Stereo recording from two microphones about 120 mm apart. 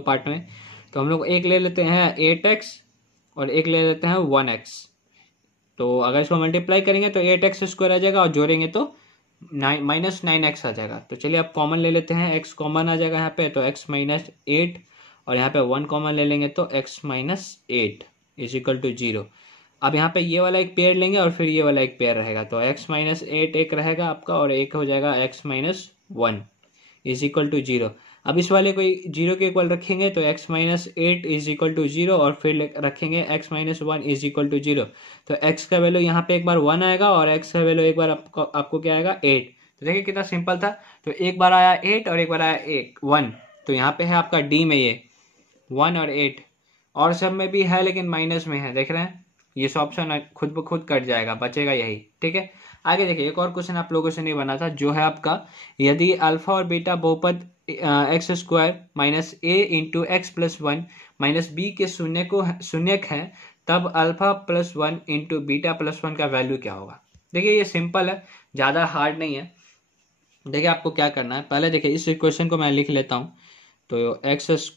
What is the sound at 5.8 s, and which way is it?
Speech, 45° left (ahead or behind).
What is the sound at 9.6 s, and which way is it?
Speech, 30° left (ahead or behind).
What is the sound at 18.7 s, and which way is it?
Speech, 45° left (ahead or behind).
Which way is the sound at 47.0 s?
25° left (ahead or behind).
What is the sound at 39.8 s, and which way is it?
Speech, 20° left (ahead or behind).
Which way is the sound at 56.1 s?
30° left (ahead or behind).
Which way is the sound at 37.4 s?
45° left (ahead or behind).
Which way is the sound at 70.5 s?
25° left (ahead or behind).